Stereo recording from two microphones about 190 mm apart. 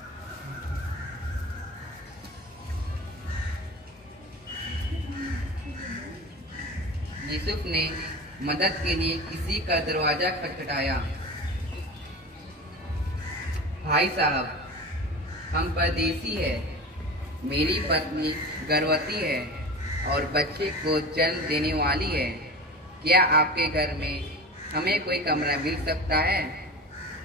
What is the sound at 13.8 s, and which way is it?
A man's voice, 60° right (ahead or behind).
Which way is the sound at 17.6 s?
60° right (ahead or behind).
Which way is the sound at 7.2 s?
55° right (ahead or behind).